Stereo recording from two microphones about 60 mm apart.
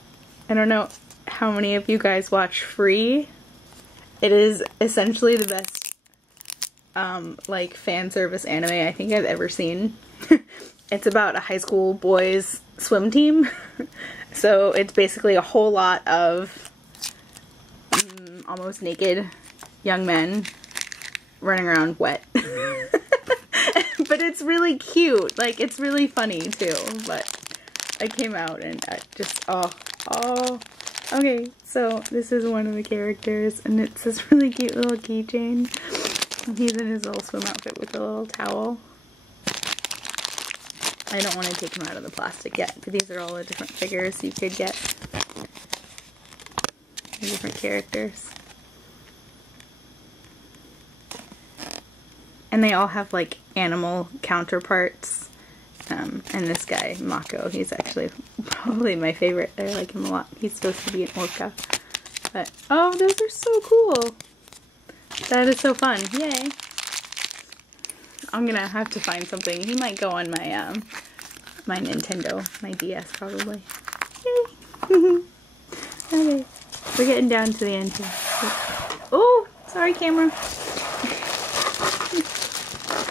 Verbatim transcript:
I don't know how many of you guys watch Free. It is essentially the best um, like fan service anime I think I've ever seen. It's about a high school boys swim team. So it's basically a whole lot of um, almost naked young men running around wet. But it's really cute. Like, it's really funny too. But I came out and I just, oh, oh. Okay, so this is one of the characters, and it's this really cute little keychain. He's in his little swim outfit with a little towel. I don't want to take him out of the plastic yet, but these are all the different figures you could get. The different characters. And they all have, like, animal counterparts. Um, and this guy, Mako, he's actually probably my favorite. I like him a lot. He's supposed to be an orca. But, oh, those are so cool. That is so fun. Yay. I'm gonna have to find something. He might go on my, um, my Nintendo, my D S probably. Yay. Okay. We're getting down to the end here. Oh, sorry, camera.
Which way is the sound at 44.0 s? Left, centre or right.
Centre.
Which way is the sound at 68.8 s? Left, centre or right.
Centre.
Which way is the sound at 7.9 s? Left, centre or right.
Left.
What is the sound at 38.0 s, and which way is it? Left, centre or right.
Speech, left.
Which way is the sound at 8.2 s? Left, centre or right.
Left.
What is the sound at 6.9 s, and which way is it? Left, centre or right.
Speech, left.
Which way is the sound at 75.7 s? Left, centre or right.
Left.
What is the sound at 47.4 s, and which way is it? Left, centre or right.
Speech, centre.